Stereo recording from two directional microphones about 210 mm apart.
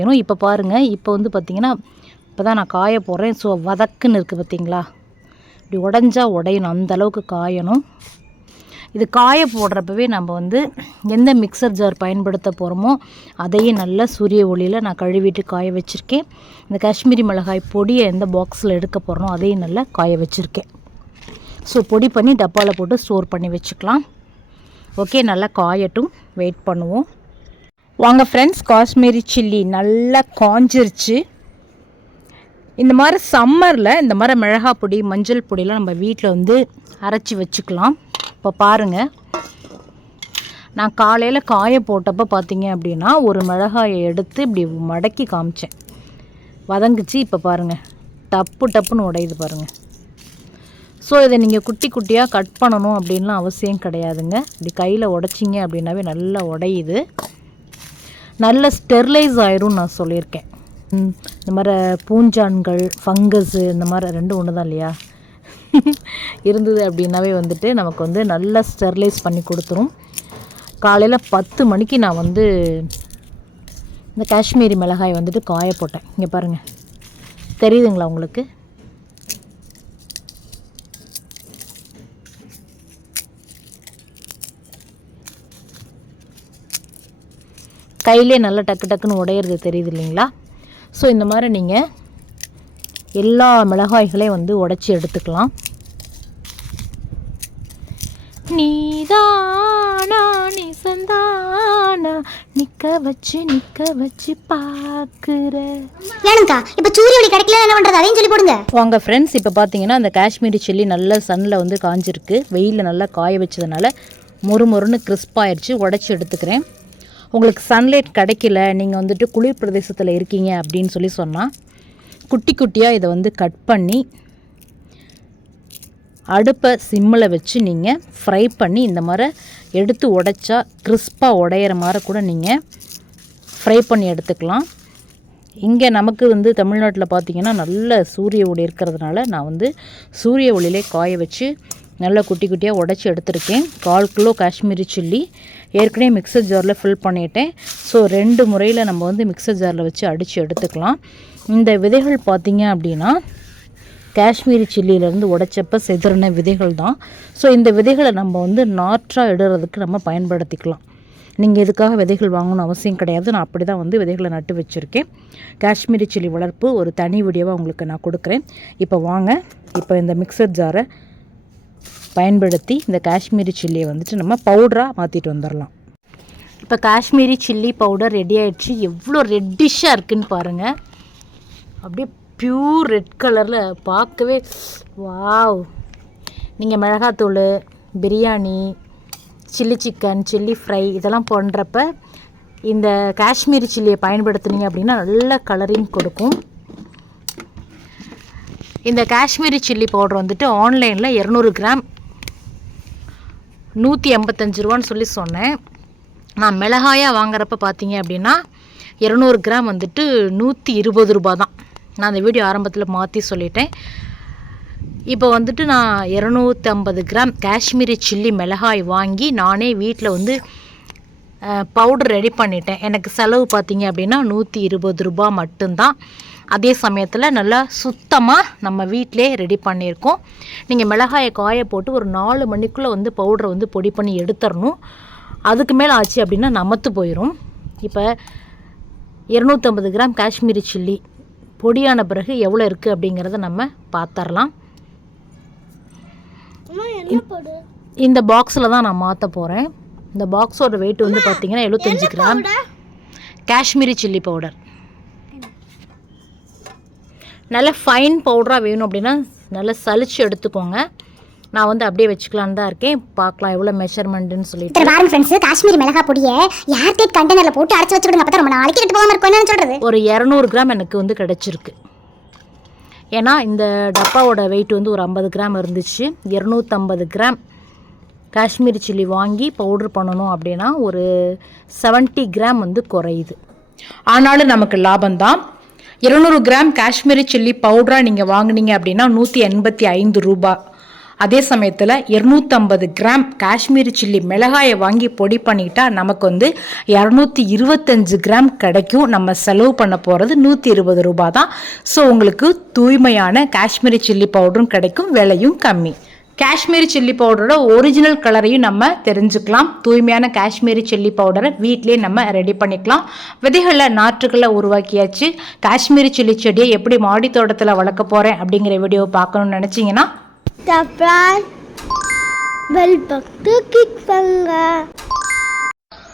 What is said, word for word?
வேணும். இப்போ பாருங்கள், இப்போ வந்து பார்த்திங்கன்னா இப்போ தான் நான் காய போடுறேன். ஸோ வதக்குன்னு இருக்குது பார்த்திங்களா, இப்படி உடஞ்சா உடையணும், அந்தளவுக்கு காயணும். இது காய போடுறப்பவே நம்ம வந்து எந்த மிக்சர் ஜார் பயன்படுத்த போகிறோமோ அதையே நல்லா சூரிய ஒளியில் நான் கழுவிட்டு காய வச்சுருக்கேன். இந்த காஷ்மீரி மிளகாய் பொடியை எந்த பாக்ஸில் எடுக்க போகிறனோ அதையும் நல்லா காய வச்சுருக்கேன். ஸோ பொடி பண்ணி டப்பாவில் போட்டு ஸ்டோர் பண்ணி வச்சுக்கலாம். ஓகே, நல்லா காயட்டும், வெயிட் பண்ணுவோம். வாங்க ஃப்ரெண்ட்ஸ், காஷ்மீரி சில்லி நல்லா காஞ்சிருச்சு. இந்த மாதிரி சம்மரில் இந்த மாதிரி மிளகாய் பொடி மஞ்சள் பொடியெலாம் நம்ம வீட்டில் வந்து அரைச்சி வச்சுக்கலாம். இப்போ பாருங்கள், நான் காலையில் காய போட்டப்போ பார்த்தீங்க அப்படின்னா ஒரு மிளகாயை எடுத்து இப்படி மடக்கி காமிச்சேன், வதங்குச்சு. இப்போ பாருங்கள், டப்பு டப்புன்னு உடையுது பாருங்கள். ஸோ இதை நீங்கள் குட்டி குட்டியாக கட் பண்ணணும் அப்படின்லாம் அவசியம் கிடையாதுங்க. இப்படி கையில் உடைச்சிங்க அப்படின்னாவே நல்லா உடையுது, நல்ல ஸ்டெர்லைஸ் ஆயிரும் நான் சொல்லியிருக்கேன். இந்த மாதிரி பூஞ்சான்கள், ஃபங்கஸு, இந்த மாதிரி ரெண்டும் ஒன்று தான் இல்லையா இருந்தது அப்படின்னாவே வந்துட்டு நமக்கு வந்து நல்லா ஸ்டெர்லைஸ் பண்ணி கொடுத்துரும். காலையில் பத்து மணிக்கு நான் வந்து இந்த காஷ்மீரி மிளகாய் வந்துட்டு காய போட்டேன். இங்கே பாருங்கள், தெரியுதுங்களா உங்களுக்கு? கையிலே நல்லா டக்கு டக்குன்னு உடையிறது தெரியுது இல்லைங்களா? ஸோ இந்த மாதிரி நீங்கள் எல்லா மிளகாய்களையும் வந்து உடைச்சி எடுத்துக்கலாம். நீதானா நிசந்தானா நிக்க வச்சு நிக்க வச்சு பாக்குற ஏனுங்கா இப்போ சூரிய ஒளி கிடைக்கல என்ன பண்றது, அதையும் சொல்லி போடுங்க. வாங்க ஃப்ரெண்ட்ஸ், இப்போ பார்த்தீங்கன்னா அந்த காஷ்மீரி சில்லி நல்ல சன்னில் வந்து காஞ்சிருக்கு. வெயிலில் நல்லா காய வச்சதுனால மொறு மொறுன்னு கிறிஸ்பாயிடுச்சு. உடைச்சி எடுத்துக்கிறேன். உங்களுக்கு சன்லைட் கிடைக்கல, நீங்கள் வந்துட்டு குளிர் பிரதேசத்தில் இருக்கீங்க அப்படின்னு சொல்லி சொன்னால் குட்டி குட்டியாக இதை வந்து கட் பண்ணி அடுப்பை சிம்மில் வச்சு நீங்கள் ஃப்ரை பண்ணி இந்த மாதிரி எடுத்து உடைச்சா கிறிஸ்பாக உடையிற மாதிரி கூட நீங்கள் ஃப்ரை பண்ணி எடுத்துக்கலாம். இங்கே நமக்கு வந்து தமிழ்நாட்டில் பார்த்திங்கன்னா நல்ல சூரிய ஒளி இருக்கிறதுனால நான் வந்து சூரிய ஒளியிலே காய வச்சு நல்லா குட்டி குட்டியாக உடைச்சி எடுத்துருக்கேன். கால் கிலோ காஷ்மீரி சில்லி ஏற்கனவே மிக்சர் ஜாரில் ஃபில் பண்ணிட்டேன். ஸோ ரெண்டு முறையில் நம்ம வந்து மிக்சர் ஜாரில் வச்சு அடித்து எடுத்துக்கலாம். இந்த விதைகள் பார்த்திங்க அப்படின்னா காஷ்மீரி சில்லியிலேருந்து உடைச்சப்போ செதுறின விதைகள் தான். ஸோ இந்த விதைகளை நம்ம வந்து நாற்றாக இடுறதுக்கு நம்ம பயன்படுத்திக்கலாம். நீங்கள் இதுக்காக விதைகள் வாங்கணும்னு அவசியம் கிடையாது. நான் அப்படி தான் வந்து விதைகளை நட்டு வச்சுருக்கேன். காஷ்மீரி சில்லி வளர்ப்பு ஒரு தனி வீடியோவாக உங்களுக்கு நான் கொடுக்குறேன். இப்போ வாங்க, இப்போ இந்த மிக்சர் ஜாரை பயன்படுத்தி இந்த காஷ்மீரி சில்லியை வந்துட்டு நம்ம பவுடராக மாற்றிட்டு வந்துடலாம். இப்போ காஷ்மீரி சில்லி பவுடர் ரெடி ஆகிடுச்சு. எவ்வளோ ரெட்டிஷாக இருக்குதுன்னு பாருங்கள். அப்படியே ப்யூர் ரெட் கலரில் பார்க்கவே வாவ். நீங்கள் மிளகாத்தூள், biryani, chilli chicken, chilli fry இதெல்லாம் பண்ணுறப்ப இந்த காஷ்மீரி சில்லியை பயன்படுத்துனீங்க அப்படின்னா நல்ல கலரிங் கொடுக்கும். இந்த காஷ்மீரி சில்லி பவுடர் வந்துட்டு ஆன்லைனில் இரநூறு கிராம் நூற்றி எண்பத்தஞ்சு ரூபான்னு சொல்லி சொன்னேன். நான் மிளகாயாக வாங்குறப்ப பார்த்தீங்க அப்படின்னா இரநூறு கிராம் வந்துட்டு நூற்றி இருபது ரூபா தான். நான் அந்த வீடியோ ஆரம்பத்தில் மாற்றி சொல்லிட்டேன். இப்போ வந்துட்டு நான் இரநூத்தி ஐம்பது கிராம் காஷ்மீரி சில்லி மிளகாய் வாங்கி நானே வீட்டில் வந்து பவுடர் ரெடி பண்ணிட்டேன். எனக்கு செலவு பார்த்தீங்க அப்படின்னா நூற்றி இருபது ரூபா மட்டும்தான். அதே சமயத்தில் நல்லா சுத்தமாக நம்ம வீட்டிலே ரெடி பண்ணியிருக்கோம். நீங்கள் மிளகாயை காய போட்டு ஒரு நாலு மணிக்குள்ளே வந்து பவுடரை வந்து பொடி பண்ணி எடுத்துடணும். அதுக்கு மேலே ஆச்சு அப்படின்னா நமத்து போயிடும். இப்போ இரநூத்தம்பது கிராம் காஷ்மீரி சில்லி பொடியான பிறகு எவ்வளோ இருக்குது அப்படிங்கிறத நம்ம பார்த்துடலாம். இந்த பாக்ஸில் தான் நான் மாற்ற போகிறேன். இந்த பாக்ஸோட வெயிட் வந்து பார்த்திங்கன்னா எழுபத்தஞ்சு கிராம் காஷ்மீரி சில்லி பவுடர். நல்ல ஃபைன் பவுடராக வேணும் அப்படின்னா நல்லா சலிச்சு எடுத்துக்கோங்க. நான் வந்து அப்படியே வச்சுக்கலான்னு தான் இருக்கேன். பார்க்கலாம் எவ்வளோ மெஷர்மெண்ட்டுன்னு சொல்லிட்டு. வாரம் ஃப்ரெண்ட்ஸ், காஷ்மீரி மிளகாய் பொடியை ஏர்டைட் கண்டெய்னரில் போட்டு அடைச்சி வச்சுடுங்க. அப்போ ரொம்ப நாளைக்கு கெட்டு போகாமல் இருக்கும். என்னன்னு சொல்கிறது, ஒரு இரநூறு கிராம் எனக்கு வந்து கிடச்சிருக்கு. ஏன்னா இந்த டப்பாவோட வெயிட் வந்து ஒரு ஐம்பது கிராம் இருந்துச்சு. இரநூத்தம்பது கிராம் காஷ்மீரி சில்லி வாங்கி பவுடர் பண்ணணும் அப்படின்னா ஒரு செவன்ட்டி கிராம் வந்து குறையுது. ஆனாலும் நமக்கு லாபம்தான். இருநூறு கிராம் காஷ்மீரி சில்லி பவுடராக நீங்கள் வாங்கினீங்க அப்படின்னா நூற்றி எண்பத்தி ஐந்து ரூபா. அதே சமயத்தில் இரநூத்தம்பது கிராம் காஷ்மீரி சில்லி மிளகாயை வாங்கி பொடி பண்ணிட்டா நமக்கு வந்து இரநூத்தி இருபத்தஞ்சு கிராம் கிடைக்கும். நம்ம செலவு பண்ண போகிறது நூற்றி இருபது ரூபா தான். ஸோ உங்களுக்கு தூய்மையான காஷ்மீரி சில்லி பவுடரும் கிடைக்கும், விலையும் கம்மி. காஷ்மீரி சில்லி பவுடரோட ஒரிஜினல் கலரையும் நம்ம தெரிஞ்சுக்கலாம். தூய்மையான காஷ்மீரி சில்லி பவுடரை வீட்டிலே நம்ம ரெடி பண்ணிக்கலாம். விதைகளை நாற்றுகளை உருவாக்கியாச்சு. காஷ்மீரி சில்லி செடியை எப்படி மாடி தோட்டத்தில் வளர்க்க போகிறேன் அப்படிங்கிற வீடியோ பார்க்கணும்னு நினச்சிங்கன்னா பெல் பட்டன் கிளிக் பண்ணுங்க.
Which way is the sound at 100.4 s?
30° left (ahead or behind).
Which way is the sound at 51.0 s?
5° left (ahead or behind).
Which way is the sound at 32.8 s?
5° right (ahead or behind).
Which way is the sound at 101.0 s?
10° left (ahead or behind).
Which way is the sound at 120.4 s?
5° right (ahead or behind).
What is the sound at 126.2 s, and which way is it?
Speech, centre (ahead or behind).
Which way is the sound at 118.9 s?
10° left (ahead or behind).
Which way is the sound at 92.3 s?
20° left (ahead or behind).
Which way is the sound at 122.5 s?
20° right (ahead or behind).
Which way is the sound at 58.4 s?
5° left (ahead or behind).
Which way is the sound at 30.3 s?
25° left (ahead or behind).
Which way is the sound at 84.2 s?
20° left (ahead or behind).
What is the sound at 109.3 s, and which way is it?
Female singing, 10° left (ahead or behind).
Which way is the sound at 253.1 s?
Centre (ahead or behind).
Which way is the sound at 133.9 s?
Centre (ahead or behind).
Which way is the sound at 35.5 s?
25° right (ahead or behind).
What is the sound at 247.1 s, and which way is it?
A child's voice, 25° right (ahead or behind).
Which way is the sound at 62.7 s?
20° left (ahead or behind).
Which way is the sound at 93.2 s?
10° left (ahead or behind).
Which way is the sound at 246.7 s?
30° right (ahead or behind).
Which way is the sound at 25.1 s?
5° right (ahead or behind).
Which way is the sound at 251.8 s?
30° right (ahead or behind).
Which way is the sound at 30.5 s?
Centre (ahead or behind).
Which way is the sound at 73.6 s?
25° left (ahead or behind).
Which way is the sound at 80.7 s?
20° left (ahead or behind).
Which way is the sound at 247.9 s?
5° left (ahead or behind).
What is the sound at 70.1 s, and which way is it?
Speech, 20° left (ahead or behind).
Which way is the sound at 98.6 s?
5° left (ahead or behind).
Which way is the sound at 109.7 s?
Centre (ahead or behind).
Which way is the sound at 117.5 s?
10° right (ahead or behind).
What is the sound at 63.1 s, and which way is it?
Speech, 10° left (ahead or behind).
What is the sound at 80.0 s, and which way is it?
Scissors, 15° left (ahead or behind).